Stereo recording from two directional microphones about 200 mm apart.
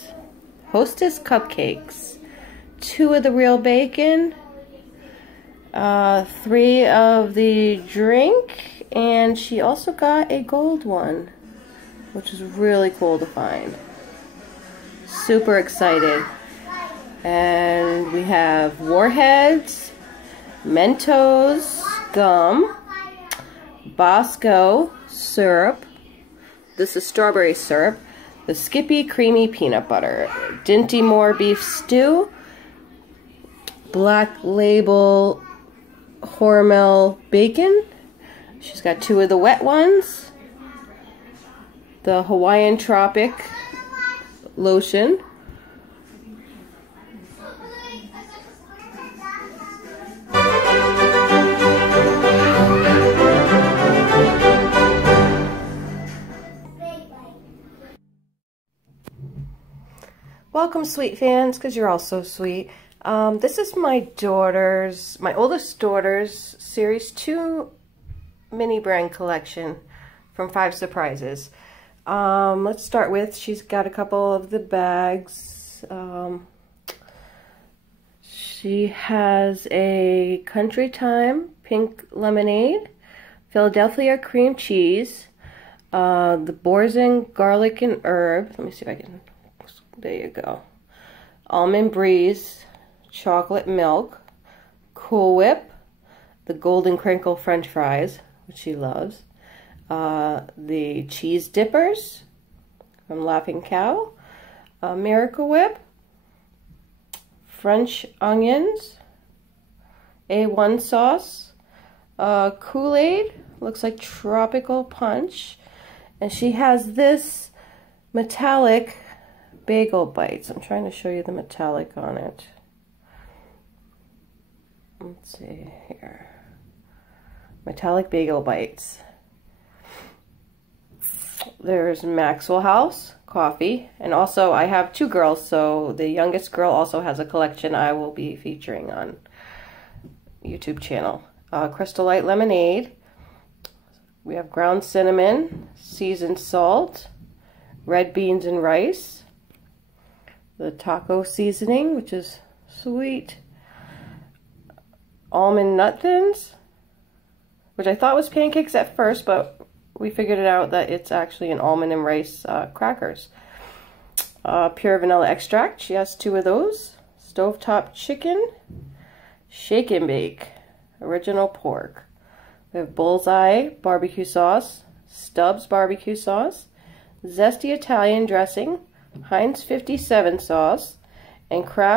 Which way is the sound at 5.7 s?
70° left (ahead or behind).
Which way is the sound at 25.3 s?
15° right (ahead or behind).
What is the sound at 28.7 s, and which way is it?
Speech, 50° left (ahead or behind).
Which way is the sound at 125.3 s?
45° right (ahead or behind).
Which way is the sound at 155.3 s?
5° left (ahead or behind).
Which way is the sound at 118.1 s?
50° right (ahead or behind).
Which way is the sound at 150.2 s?
5° left (ahead or behind).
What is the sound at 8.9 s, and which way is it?
Speech, 55° left (ahead or behind).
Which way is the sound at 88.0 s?
Centre (ahead or behind).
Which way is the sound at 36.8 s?
55° left (ahead or behind).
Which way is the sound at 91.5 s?
55° right (ahead or behind).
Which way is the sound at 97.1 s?
55° right (ahead or behind).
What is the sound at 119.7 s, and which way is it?
Speech, 50° right (ahead or behind).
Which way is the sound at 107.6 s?
Centre (ahead or behind).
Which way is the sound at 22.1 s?
50° left (ahead or behind).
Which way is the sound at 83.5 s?
65° right (ahead or behind).